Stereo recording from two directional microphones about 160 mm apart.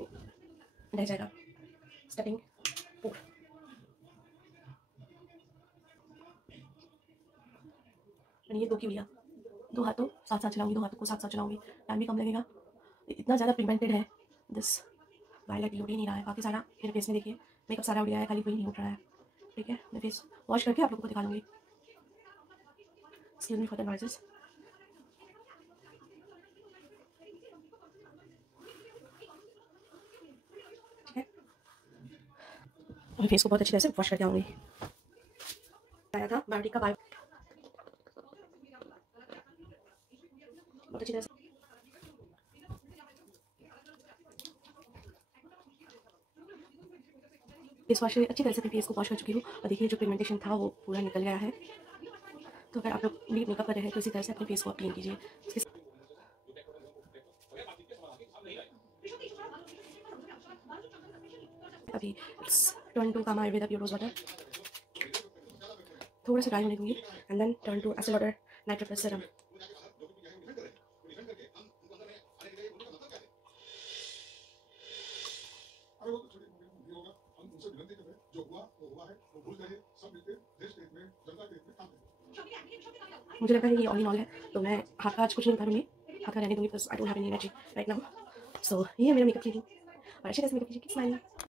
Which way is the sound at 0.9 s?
5° left (ahead or behind).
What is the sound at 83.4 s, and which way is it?
A woman's voice, 10° left (ahead or behind).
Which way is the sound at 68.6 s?
5° left (ahead or behind).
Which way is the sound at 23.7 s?
10° left (ahead or behind).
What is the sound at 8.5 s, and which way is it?
Speech, 5° left (ahead or behind).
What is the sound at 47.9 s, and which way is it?
Speech, 5° left (ahead or behind).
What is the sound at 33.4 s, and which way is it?
Speech, 20° right (ahead or behind).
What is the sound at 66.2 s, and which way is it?
Speech, 5° left (ahead or behind).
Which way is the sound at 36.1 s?
5° right (ahead or behind).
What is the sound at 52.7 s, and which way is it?
Speech, 5° left (ahead or behind).